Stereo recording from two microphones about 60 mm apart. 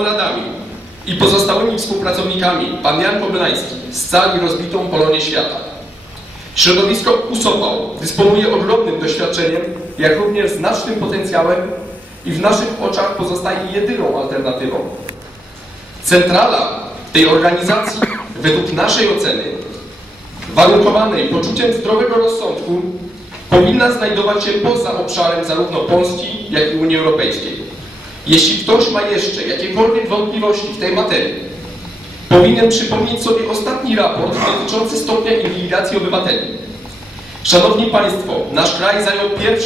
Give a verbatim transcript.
ladami i pozostałymi współpracownikami, pan Jan Kobylajski, scali rozbitą Polonię świata. Środowisko Usopał dysponuje ogromnym doświadczeniem, jak również znacznym potencjałem i w naszych oczach pozostaje jedyną alternatywą. Centrala tej organizacji, według naszej oceny, warunkowanej poczuciem zdrowego rozsądku, powinna znajdować się poza obszarem zarówno Polski, jak i Unii Europejskiej. Jeśli ktoś ma jeszcze jakiekolwiek wątpliwości w tej materii, powinien przypomnieć sobie ostatni raport dotyczący stopnia inwigilacji obywateli. Szanowni Państwo, nasz kraj zajął pierwszy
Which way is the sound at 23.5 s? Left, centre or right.
Centre.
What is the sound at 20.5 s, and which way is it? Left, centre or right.
A man's voice, centre.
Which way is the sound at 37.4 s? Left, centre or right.
Centre.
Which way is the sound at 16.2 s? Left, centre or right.
Centre.